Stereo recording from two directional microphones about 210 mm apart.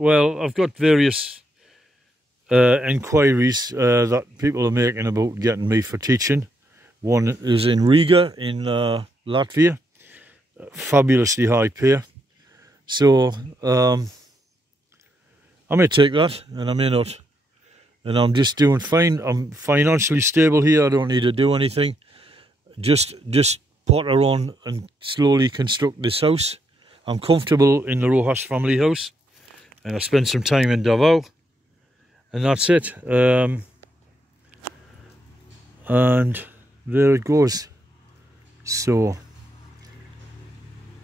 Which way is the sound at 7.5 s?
25° right (ahead or behind).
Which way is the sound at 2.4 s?
5° right (ahead or behind).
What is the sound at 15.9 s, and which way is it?
Speech, 25° right (ahead or behind).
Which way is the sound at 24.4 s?
20° right (ahead or behind).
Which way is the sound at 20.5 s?
15° right (ahead or behind).